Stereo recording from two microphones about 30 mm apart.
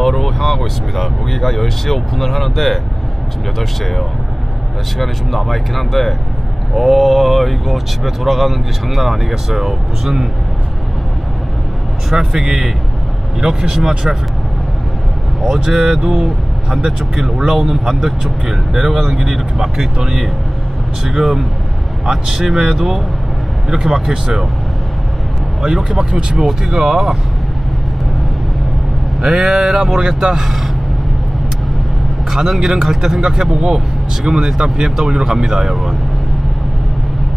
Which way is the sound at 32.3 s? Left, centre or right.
Centre.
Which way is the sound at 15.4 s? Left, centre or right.
Centre.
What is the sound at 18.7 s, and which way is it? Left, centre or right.
Speech, centre.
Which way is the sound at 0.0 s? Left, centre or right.
Centre.